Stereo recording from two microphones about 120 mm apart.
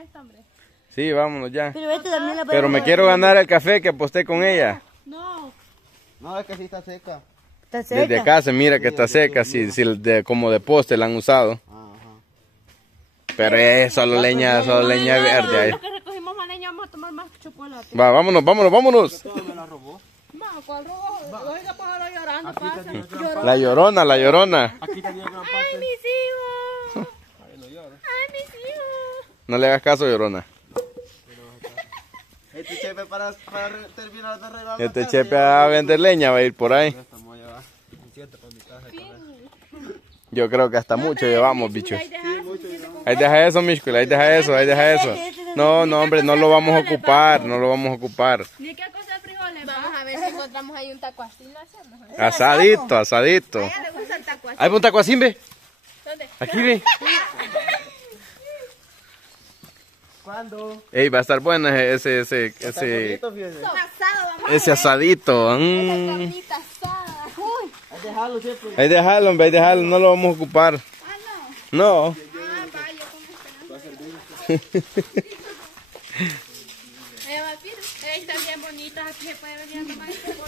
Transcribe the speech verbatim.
Sí, vámonos ya. Pero, este también la Pero me quiero ganar el café que aposté con ella. No. No, es que sí está seca. ¿Está seca? Desde acá se mira que sí, está seca, sí, sí, de, como de poste la han usado. Ajá. Pero es solo leña, solo leña verde ahí. Que recogimos más leña, vamos a tomar más chocolate. Va, vámonos, vámonos, vámonos. Me la robó. Ma, ¿cuál robó? Oiga, pues llorando, pasa. La llorona, la llorona. Aquí tenía gran parte. Ay, mis hijos. Ay, no llora. Ay, mis hijos. No le hagas caso, llorona. Este chepe para, para terminar de arreglar Este chepe casa, a vender leña va a ir por ahí. Yo creo que hasta mucho llevamos, bichos. Ahí deja eso, Mishkula, ahí deja eso, ahí deja eso. No, no, hombre, no lo vamos a ocupar, no lo vamos a ocupar. ¿Ni qué cosa de frijoles? Vamos a ver si encontramos ahí un taco así, lo hacemos. Asadito, asadito. A ella le gusta el taco así. ¿Hay un taco así, ve? ¿Dónde? Aquí, ve. ¿Cuándo? Ey, va a estar bueno ese, ese, ese, ese, ese asadito. Mm. Esa asada. Uy. Hay que dejarlo siempre. Hay que dejarlo, hombre, hay que dejarlo, no lo vamos a ocupar. Ah, no. No. Ah, vaya con este. Eva, ahí están bien bonitas, aquí se puede venir a tomar este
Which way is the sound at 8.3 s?
40° left (ahead or behind).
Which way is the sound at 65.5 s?
60° left (ahead or behind).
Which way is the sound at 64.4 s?
50° left (ahead or behind).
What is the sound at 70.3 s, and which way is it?
Speech, 45° left (ahead or behind).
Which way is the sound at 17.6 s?
20° left (ahead or behind).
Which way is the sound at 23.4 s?
30° left (ahead or behind).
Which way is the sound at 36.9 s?
20° left (ahead or behind).